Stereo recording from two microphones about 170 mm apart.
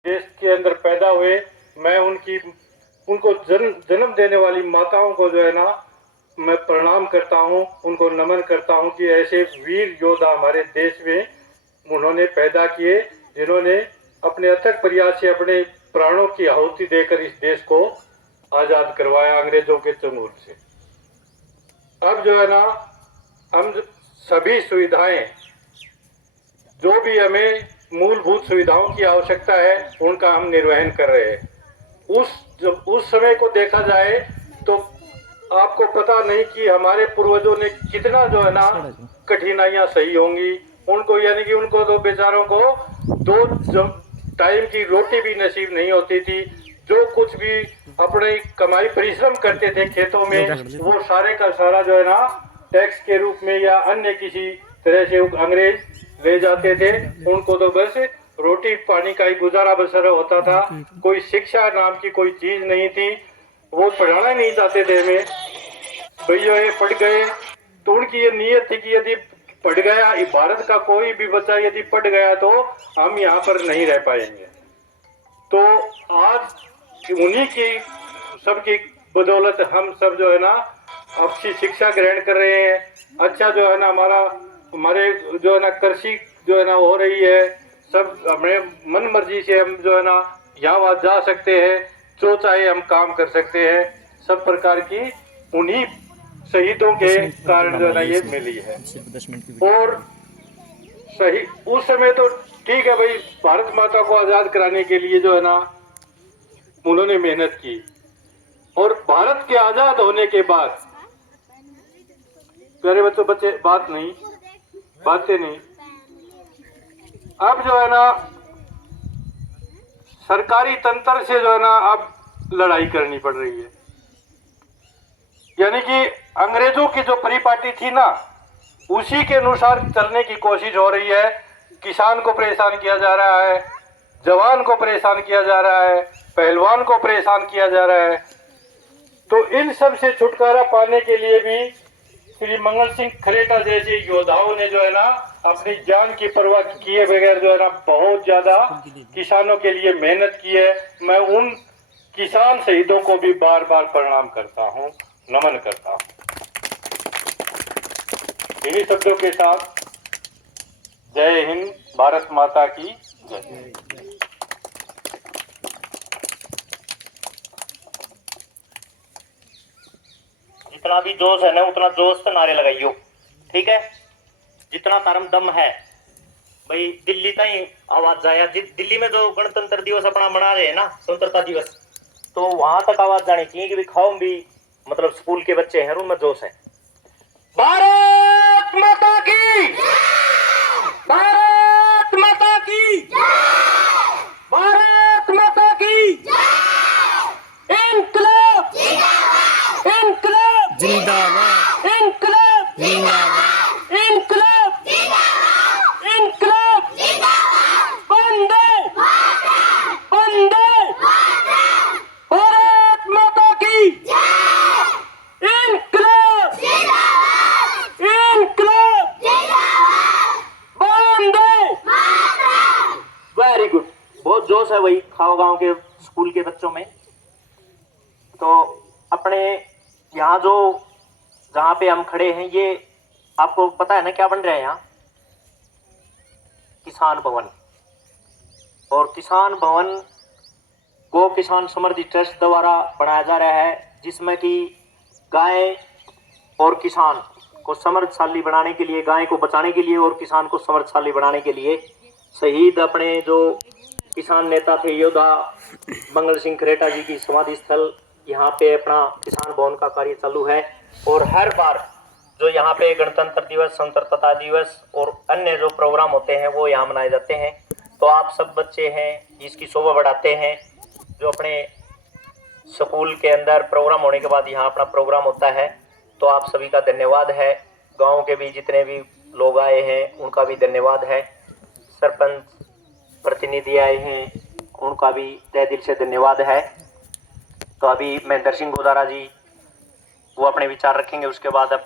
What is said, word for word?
देश के अंदर पैदा हुए, मैं उनकी उनको जन्म जन्म देने वाली माताओं को जो है ना मैं प्रणाम करता हूँ, उनको नमन करता हूँ कि ऐसे वीर योद्धा हमारे देश में उन्होंने पैदा किए, जिन्होंने अपने अथक प्रयास से अपने प्राणों की आहुति देकर इस देश को आज़ाद करवाया अंग्रेजों के चंगुल से। अब जो है ना हम सभी सुविधाएं, जो भी हमें मूलभूत सुविधाओं की आवश्यकता है, उनका हम निर्वहन कर रहे हैं। उस जब उस समय को देखा जाए तो आपको पता नहीं कि हमारे पूर्वजों ने कितना जो है ना कठिनाइयां सही होंगी उनको, यानी कि उनको तो बेचारों को दो टाइम की रोटी भी नसीब नहीं होती थी। जो कुछ भी अपनी कमाई परिश्रम करते थे खेतों में, वो सारे का सारा जो है ना टैक्स के रूप में या अन्य किसी तरह से अंग्रेज ले जाते थे। उनको तो बस रोटी पानी का ही गुजारा बसर होता था, कोई शिक्षा नाम की कोई चीज नहीं थी। वो पढ़ाना नहीं चाहते थे हमें, भैया ये पढ़ गए तो उनकी ये नीयत थी कि यदि पढ़ गया, भारत का कोई भी बच्चा यदि पढ़ गया तो हम यहाँ पर नहीं रह पाएंगे। तो आज उन्हीं की सबकी बदौलत हम सब जो है ना अच्छी शिक्षा ग्रहण कर रहे हैं। अच्छा जो है ना हमारा हमारे जो है ना कृषि जो है ना हो रही है, सब हमें मन मर्जी से हम जो है ना यहाँ वहाँ जा सकते हैं, जो चाहे हम काम कर सकते हैं। सब प्रकार की उन्हीं शहीदों के कारण जो है ना ये मिली है। और सही उस समय तो ठीक है भाई, भारत माता को आज़ाद कराने के लिए जो है ना उन्होंने मेहनत की। और भारत के आज़ाद होने के बाद, प्यारे बच्चों बच्चे बात नहीं बातें नहीं, अब जो है ना सरकारी तंत्र से जो है ना अब लड़ाई करनी पड़ रही है। यानी कि अंग्रेजों की जो परिपाटी थी ना, उसी के अनुसार चलने की कोशिश हो रही है। किसान को परेशान किया जा रहा है, जवान को परेशान किया जा रहा है, पहलवान को परेशान किया जा रहा है। तो इन सब से छुटकारा पाने के लिए भी श्री मंगल सिंह खरेटा जैसे योद्धाओं ने जो है ना अपनी जान की परवाह किए बगैर जो है ना बहुत ज्यादा किसानों के लिए मेहनत की है। मैं उन किसान शहीदों को भी बार बार प्रणाम करता हूं, नमन करता हूं। इन्हीं शब्दों के साथ जय हिंद, भारत माता की जय। जितना भी जोश है ना उतना जोश से नारे लगाइयो, ठीक है। जितना तारम दम है भाई, दिल्ली तक आवाज जाए। दिल्ली में जो गणतंत्र दिवस अपना मना रहे हैं ना, स्वतंत्रता दिवस, तो वहां तक आवाज जानी चाहिए कि खाओ भी, मतलब स्कूल के बच्चे हैं उनमें जोश है। भारत माता की, भारत माता की, भारत माता की, इनकलाब इनकलाब जिंदाबाद, इनकलाब जिंदाबाद, इनकलाब इनकलाब जिंदाबाद, वंदे वंदे भारत माता की इनकलाब जिंदाबाद, इनकलाब जिंदाबाद, वंदे। वेरी गुड, बहुत जोश है वही खाओ गांव के स्कूल के बच्चों में। तो अपने यहाँ जो जहाँ पे हम खड़े हैं, ये आपको पता है ना क्या बन रहा है यहाँ? किसान भवन। और किसान भवन को किसान समृद्धि ट्रस्ट द्वारा बनाया जा रहा है, जिसमें कि गाय और किसान को समृद्धशाली बनाने के लिए, गाय को बचाने के लिए और किसान को समृद्धशाली बनाने के लिए शहीद अपने जो किसान नेता थे, योद्धा मंगल सिंह खरेटा जी की समाधि स्थल यहाँ पे अपना किसान भवन का कार्य चालू है। और हर बार जो यहाँ पे गणतंत्र दिवस, स्वतंत्रता दिवस और अन्य जो प्रोग्राम होते हैं वो यहाँ मनाए जाते हैं। तो आप सब बच्चे हैं इसकी शोभा बढ़ाते हैं। जो अपने स्कूल के अंदर प्रोग्राम होने के बाद यहाँ अपना प्रोग्राम होता है, तो आप सभी का धन्यवाद है। गाँव के भी जितने भी लोग आए हैं उनका भी धन्यवाद है। सरपंच प्रतिनिधि आए हैं उनका भी तहे दिल से धन्यवाद है। तो अभी महेंद्र सिंह गोदारा जी वो अपने विचार रखेंगे, उसके बाद अपने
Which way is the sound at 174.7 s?
90° left.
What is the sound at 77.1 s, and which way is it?
A man's voice, 70° right (ahead or behind).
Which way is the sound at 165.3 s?
55° right (ahead or behind).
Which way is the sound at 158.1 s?
20° right (ahead or behind).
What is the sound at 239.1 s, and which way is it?
A man's voice, 10° left (ahead or behind).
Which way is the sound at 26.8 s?
70° right (ahead or behind).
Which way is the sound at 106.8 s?
45° right (ahead or behind).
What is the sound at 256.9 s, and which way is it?
A man's voice, 10° left (ahead or behind).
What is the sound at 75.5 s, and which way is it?
A man's voice, 60° right (ahead or behind).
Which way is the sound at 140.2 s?
25° right (ahead or behind).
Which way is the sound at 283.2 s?
25° right (ahead or behind).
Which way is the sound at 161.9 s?
30° right (ahead or behind).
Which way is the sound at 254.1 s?
45° right (ahead or behind).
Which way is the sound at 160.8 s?
45° right (ahead or behind).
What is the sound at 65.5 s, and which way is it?
Music, centre (ahead or behind).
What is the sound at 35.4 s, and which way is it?
Speech, 75° right (ahead or behind).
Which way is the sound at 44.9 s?
70° right (ahead or behind).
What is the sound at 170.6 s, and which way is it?
Speech, 45° left (ahead or behind).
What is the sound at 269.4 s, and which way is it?
Speech, 40° right (ahead or behind).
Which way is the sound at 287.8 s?
15° right (ahead or behind).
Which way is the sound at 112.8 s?
20° right (ahead or behind).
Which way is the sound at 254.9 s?
35° right (ahead or behind).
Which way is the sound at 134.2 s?
15° left (ahead or behind).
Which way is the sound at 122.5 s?
10° right (ahead or behind).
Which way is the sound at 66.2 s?
50° right (ahead or behind).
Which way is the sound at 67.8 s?
60° right (ahead or behind).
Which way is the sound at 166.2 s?
50° right (ahead or behind).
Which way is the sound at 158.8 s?
65° right (ahead or behind).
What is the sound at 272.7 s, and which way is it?
Speech, 35° right (ahead or behind).